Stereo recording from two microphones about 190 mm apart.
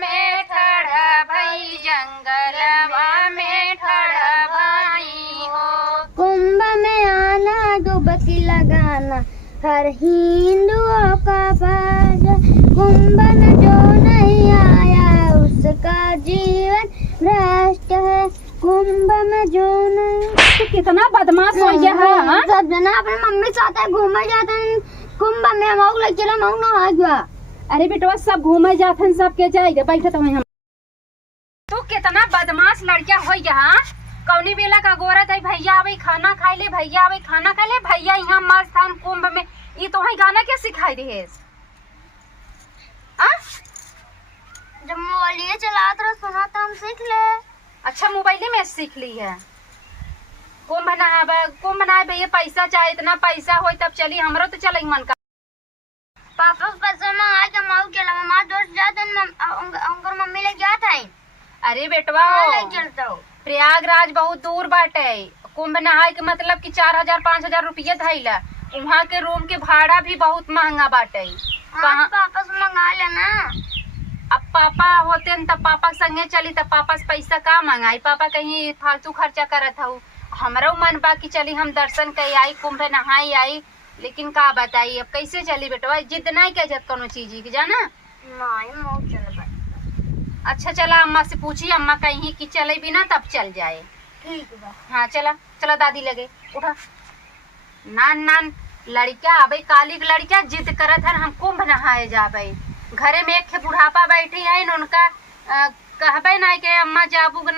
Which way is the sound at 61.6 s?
5° right (ahead or behind).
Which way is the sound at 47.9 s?
10° right (ahead or behind).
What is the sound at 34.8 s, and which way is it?
A woman's voice, 10° right (ahead or behind).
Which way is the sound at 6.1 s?
Centre (ahead or behind).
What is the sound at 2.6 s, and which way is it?
Female singing, 55° right (ahead or behind).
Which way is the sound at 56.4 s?
Centre (ahead or behind).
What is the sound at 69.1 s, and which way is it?
Speech, 5° right (ahead or behind).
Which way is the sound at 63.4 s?
20° left (ahead or behind).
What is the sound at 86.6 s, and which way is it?
A woman's voice, centre (ahead or behind).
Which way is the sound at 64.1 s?
5° right (ahead or behind).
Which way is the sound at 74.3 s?
5° right (ahead or behind).